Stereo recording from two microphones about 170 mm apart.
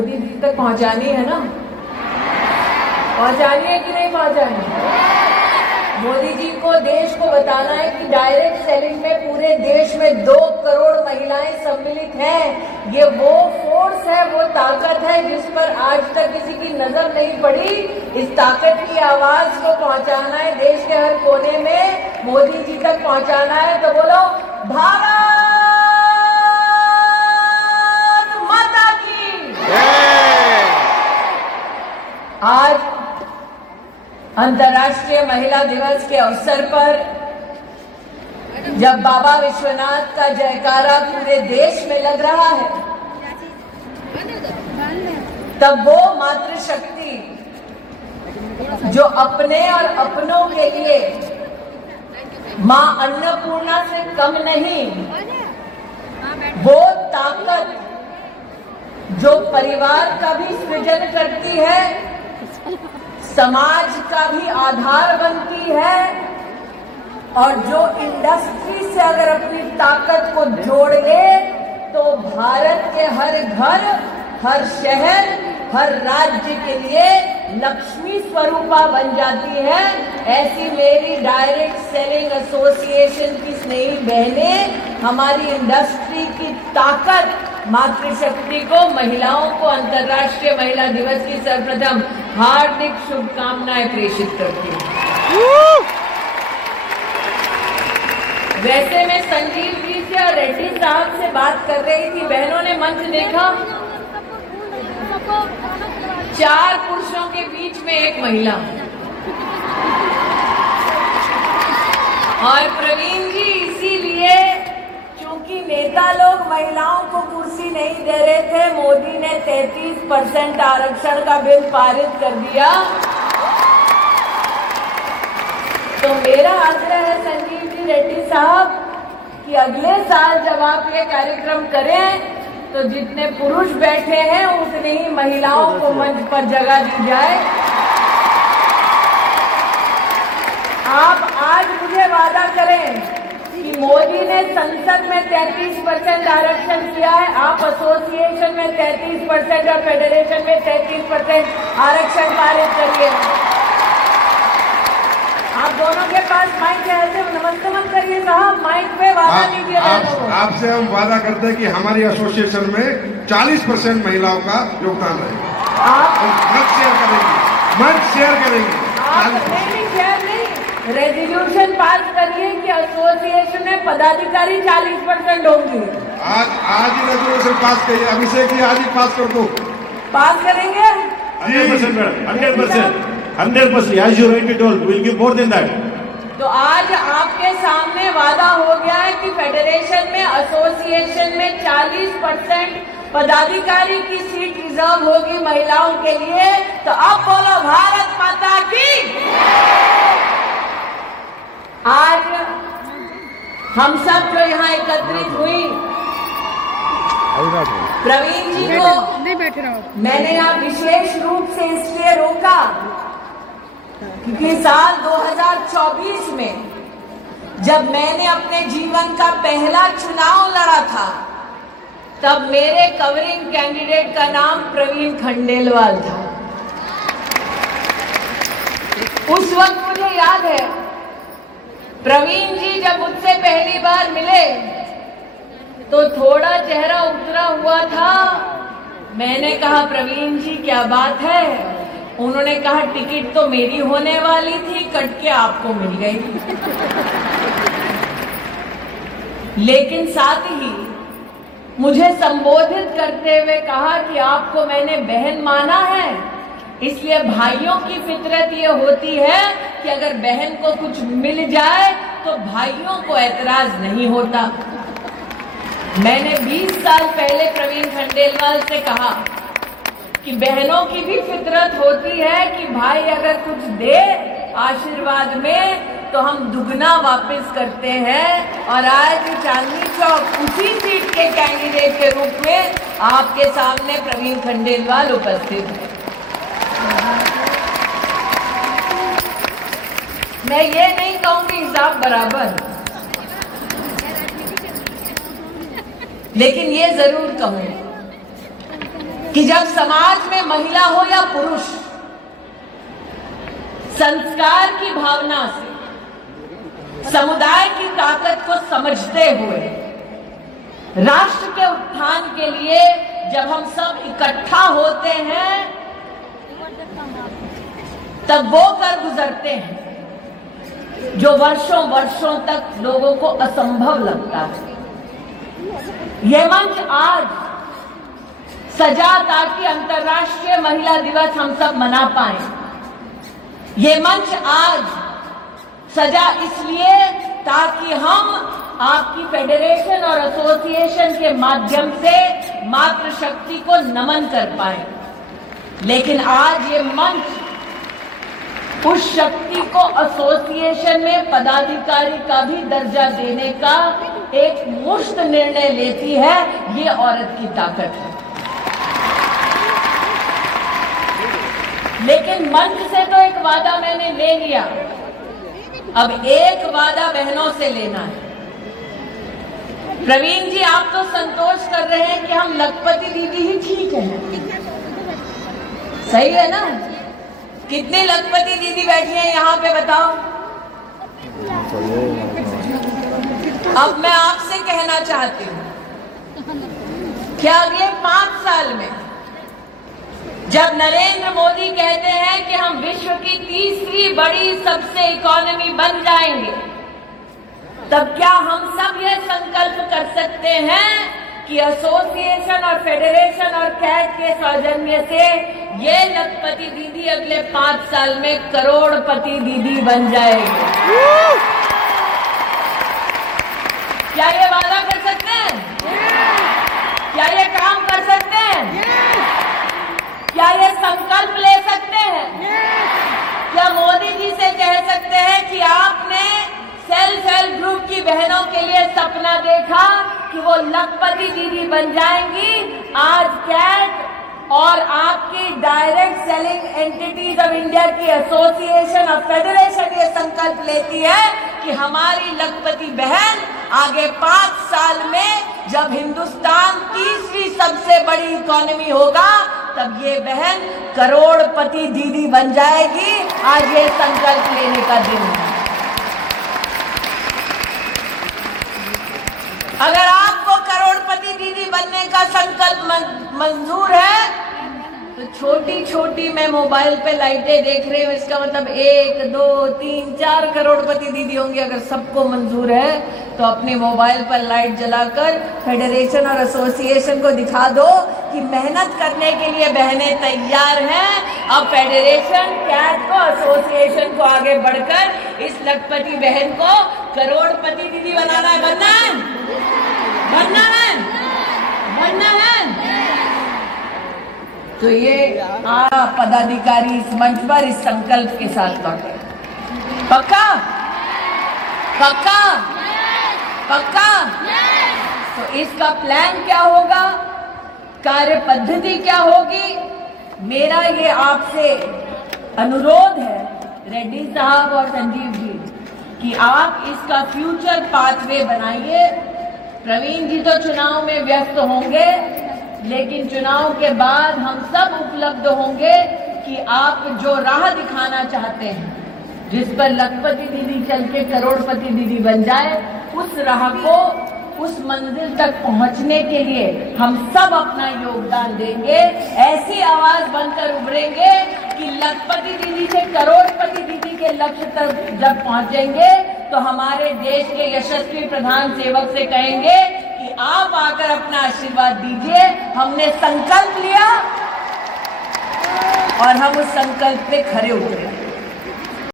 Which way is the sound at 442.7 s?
15° left (ahead or behind).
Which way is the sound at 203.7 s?
15° left (ahead or behind).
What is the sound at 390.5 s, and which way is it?
A woman's voice, 10° left (ahead or behind).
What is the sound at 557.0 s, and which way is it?
A woman's voice, 10° left (ahead or behind).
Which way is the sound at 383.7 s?
15° left (ahead or behind).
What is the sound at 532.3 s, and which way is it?
A woman's voice, 10° left (ahead or behind).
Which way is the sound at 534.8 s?
10° left (ahead or behind).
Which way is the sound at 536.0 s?
10° left (ahead or behind).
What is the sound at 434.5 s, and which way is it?
A woman's voice, 10° left (ahead or behind).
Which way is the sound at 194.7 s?
10° left (ahead or behind).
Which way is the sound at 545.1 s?
15° left (ahead or behind).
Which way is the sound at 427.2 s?
10° left (ahead or behind).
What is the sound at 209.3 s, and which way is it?
Speech, 90° right.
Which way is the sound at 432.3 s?
10° left (ahead or behind).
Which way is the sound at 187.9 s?
10° left (ahead or behind).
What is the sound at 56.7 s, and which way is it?
Speech, 15° left (ahead or behind).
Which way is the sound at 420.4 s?
10° left (ahead or behind).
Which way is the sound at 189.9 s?
10° left (ahead or behind).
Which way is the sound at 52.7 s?
15° left (ahead or behind).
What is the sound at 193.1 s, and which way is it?
A woman's voice, 10° left (ahead or behind).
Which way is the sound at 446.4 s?
15° left (ahead or behind).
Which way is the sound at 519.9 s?
10° left (ahead or behind).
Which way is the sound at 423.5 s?
10° left (ahead or behind).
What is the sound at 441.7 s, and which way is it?
A woman's voice, 15° left (ahead or behind).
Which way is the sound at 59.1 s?
15° left (ahead or behind).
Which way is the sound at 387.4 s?
15° left (ahead or behind).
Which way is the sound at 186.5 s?
10° left (ahead or behind).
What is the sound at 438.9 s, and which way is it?
A woman's voice, 15° left (ahead or behind).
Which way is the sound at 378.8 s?
10° left (ahead or behind).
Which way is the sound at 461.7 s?
15° left (ahead or behind).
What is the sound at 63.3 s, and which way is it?
A man's voice, 15° left (ahead or behind).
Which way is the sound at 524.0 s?
10° left (ahead or behind).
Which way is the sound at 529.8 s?
10° left (ahead or behind).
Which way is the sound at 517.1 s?
10° left (ahead or behind).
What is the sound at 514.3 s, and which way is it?
A woman's voice, 10° left (ahead or behind).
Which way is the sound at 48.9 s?
15° left (ahead or behind).